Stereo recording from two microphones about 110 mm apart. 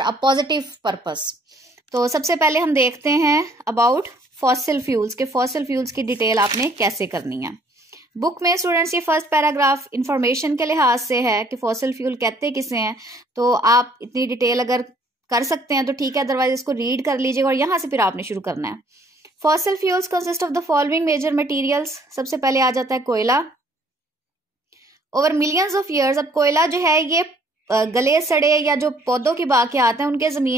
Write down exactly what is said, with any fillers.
A positive purpose. तो सबसे पहले हम देखते हैं अबाउट फॉसिल फ्यूल्स के फॉसिल फ्यूल्स की डिटेल आपने कैसे करनी है। बुक में स्टूडेंट्स ये फर्स्ट पैराग्राफ इंफॉर्मेशन के लिहाज से है कि फॉसिल फ्यूल कहते किसे हैं, तो आप इतनी डिटेल अगर कर सकते हैं तो ठीक है, अदरवाइज इसको रीड कर लीजिएगा और यहाँ से फिर आपने शुरू करना है। Fossil fuels consist of the following major materials. सबसे पहले आ जाता है कोयला। ओवर मिलियंस ऑफ ईयर्स, अब कोयला जो है ये गले सड़े या जो पौधों की बाकियात हैं उनके जमीन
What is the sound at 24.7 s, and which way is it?
A woman's voice, 30° right (ahead or behind).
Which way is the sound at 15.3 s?
30° right (ahead or behind).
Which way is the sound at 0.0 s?
40° right (ahead or behind).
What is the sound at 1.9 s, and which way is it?
Speech, 30° right (ahead or behind).